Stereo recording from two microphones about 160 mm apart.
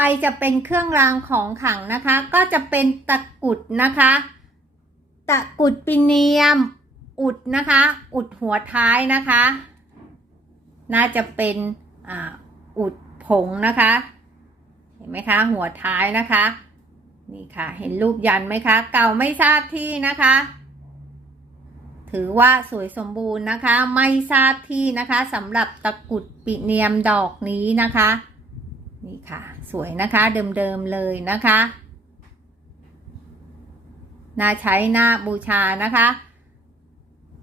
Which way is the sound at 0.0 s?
10° right (ahead or behind).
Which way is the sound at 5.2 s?
20° left (ahead or behind).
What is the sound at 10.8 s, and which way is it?
A woman's voice, 10° right (ahead or behind).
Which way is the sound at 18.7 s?
10° right (ahead or behind).